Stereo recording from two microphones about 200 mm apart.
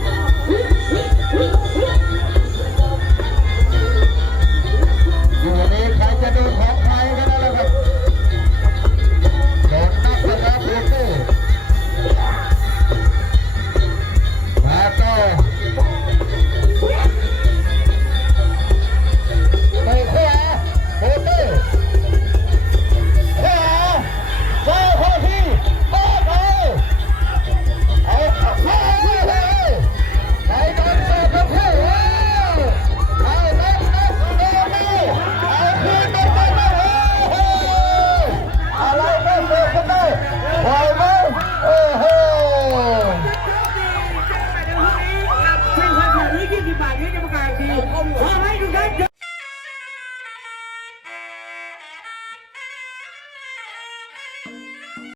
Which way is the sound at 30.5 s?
50° right (ahead or behind).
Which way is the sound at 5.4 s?
60° right (ahead or behind).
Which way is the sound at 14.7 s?
60° right (ahead or behind).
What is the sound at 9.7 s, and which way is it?
Music, 60° right (ahead or behind).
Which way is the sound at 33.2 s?
50° right (ahead or behind).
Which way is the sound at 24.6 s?
35° right (ahead or behind).